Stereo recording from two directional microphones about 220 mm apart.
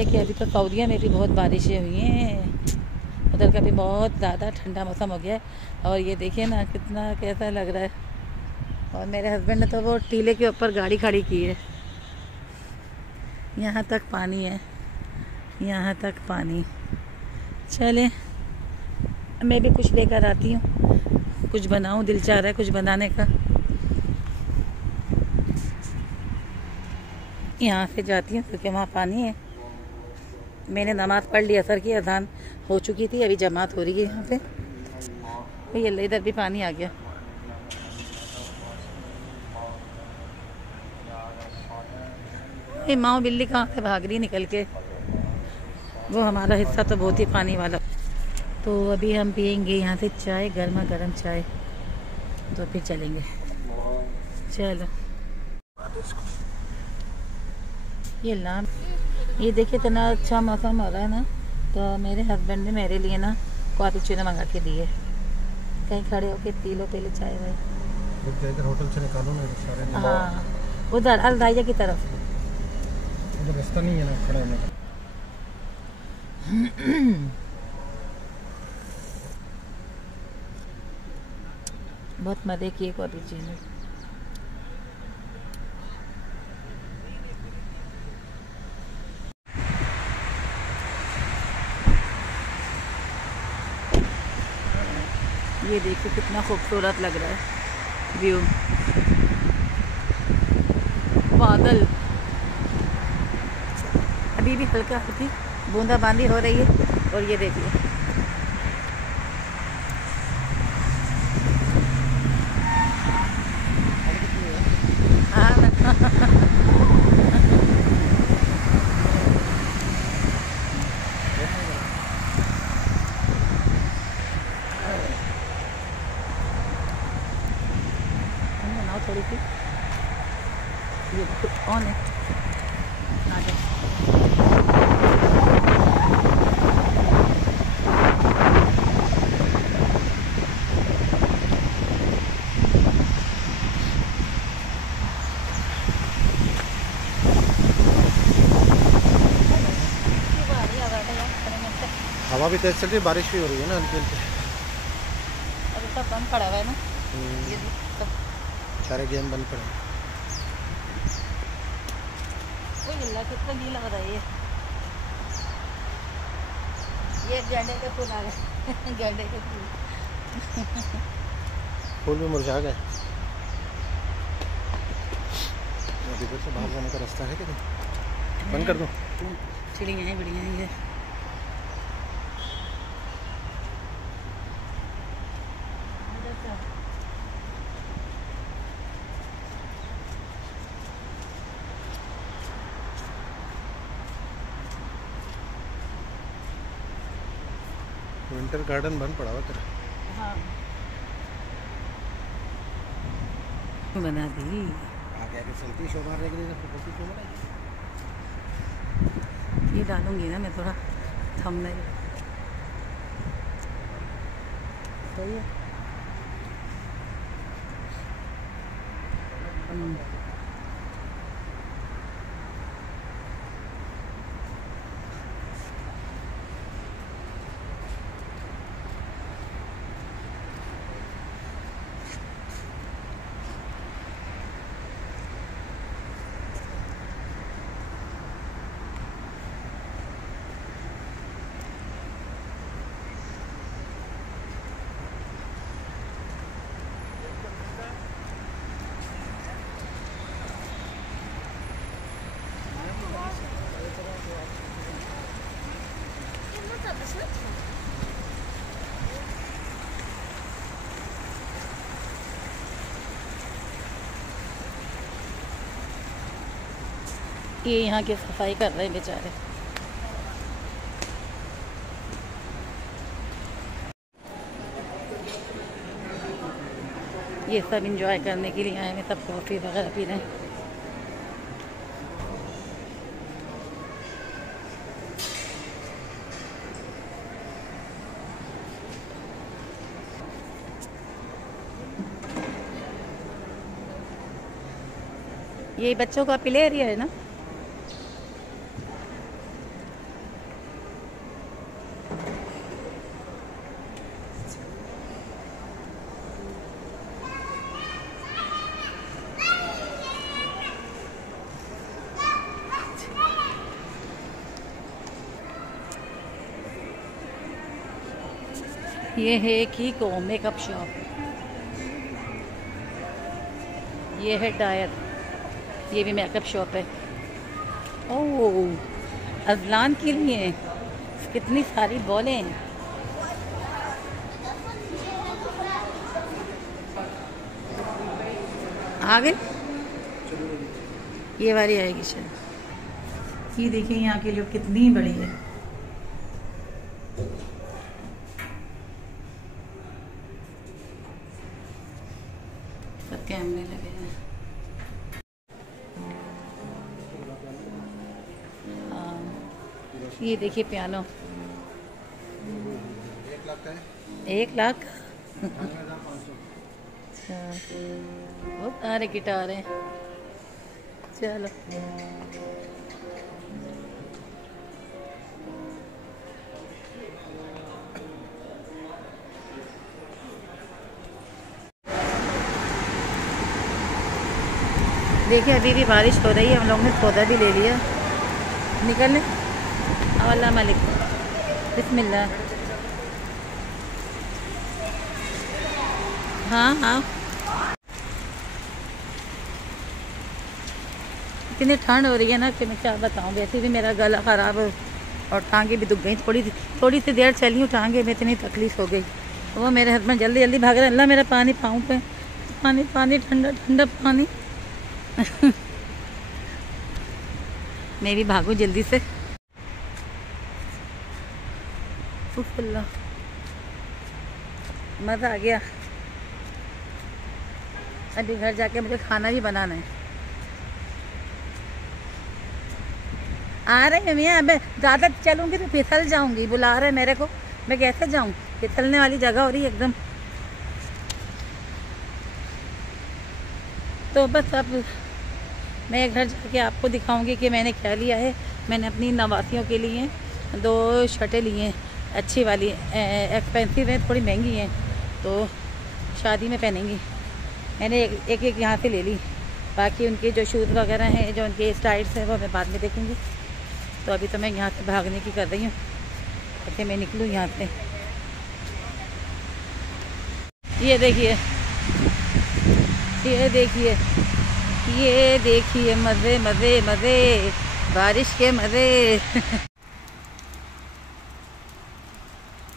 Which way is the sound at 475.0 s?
5° left (ahead or behind).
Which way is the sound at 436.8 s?
10° right (ahead or behind).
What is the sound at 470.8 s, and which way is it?
Speech, centre (ahead or behind).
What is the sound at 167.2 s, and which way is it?
Speech, 15° right (ahead or behind).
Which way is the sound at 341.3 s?
5° left (ahead or behind).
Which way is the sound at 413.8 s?
15° right (ahead or behind).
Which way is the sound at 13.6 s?
10° right (ahead or behind).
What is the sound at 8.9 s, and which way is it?
Speech, 10° left (ahead or behind).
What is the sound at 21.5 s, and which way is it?
Speech, 25° right (ahead or behind).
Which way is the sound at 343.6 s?
10° right (ahead or behind).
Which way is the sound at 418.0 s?
Centre (ahead or behind).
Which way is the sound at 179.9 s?
50° right (ahead or behind).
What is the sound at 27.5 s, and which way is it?
Speech, 5° left (ahead or behind).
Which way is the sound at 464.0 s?
Centre (ahead or behind).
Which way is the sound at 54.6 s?
5° right (ahead or behind).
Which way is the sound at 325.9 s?
5° right (ahead or behind).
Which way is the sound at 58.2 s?
Centre (ahead or behind).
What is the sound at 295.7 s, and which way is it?
Speech, 5° left (ahead or behind).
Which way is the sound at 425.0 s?
5° right (ahead or behind).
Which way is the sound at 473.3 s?
5° left (ahead or behind).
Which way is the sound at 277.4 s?
5° left (ahead or behind).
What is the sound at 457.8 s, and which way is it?
Speech, 5° left (ahead or behind).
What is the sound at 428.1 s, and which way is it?
Speech, 15° right (ahead or behind).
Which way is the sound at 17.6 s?
30° right (ahead or behind).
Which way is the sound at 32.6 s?
20° left (ahead or behind).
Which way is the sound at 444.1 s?
5° left (ahead or behind).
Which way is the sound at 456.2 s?
Centre (ahead or behind).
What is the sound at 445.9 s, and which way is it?
Speech, 5° left (ahead or behind).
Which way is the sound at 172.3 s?
10° left (ahead or behind).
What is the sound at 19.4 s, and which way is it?
Speech, 80° right.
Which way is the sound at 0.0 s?
5° right (ahead or behind).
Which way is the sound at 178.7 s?
5° right (ahead or behind).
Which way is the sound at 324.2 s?
5° right (ahead or behind).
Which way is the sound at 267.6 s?
Centre (ahead or behind).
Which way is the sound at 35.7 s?
10° left (ahead or behind).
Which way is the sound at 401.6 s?
15° right (ahead or behind).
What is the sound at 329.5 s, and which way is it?
Speech, 5° left (ahead or behind).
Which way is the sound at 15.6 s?
5° right (ahead or behind).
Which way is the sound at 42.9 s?
Centre (ahead or behind).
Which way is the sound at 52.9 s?
20° right (ahead or behind).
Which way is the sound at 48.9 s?
Centre (ahead or behind).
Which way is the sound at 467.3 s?
5° left (ahead or behind).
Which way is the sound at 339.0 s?
10° left (ahead or behind).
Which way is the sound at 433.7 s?
15° right (ahead or behind).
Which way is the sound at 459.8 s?
5° left (ahead or behind).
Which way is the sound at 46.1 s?
10° left (ahead or behind).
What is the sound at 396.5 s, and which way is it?
Speech, centre (ahead or behind).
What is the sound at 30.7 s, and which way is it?
Speech, 10° left (ahead or behind).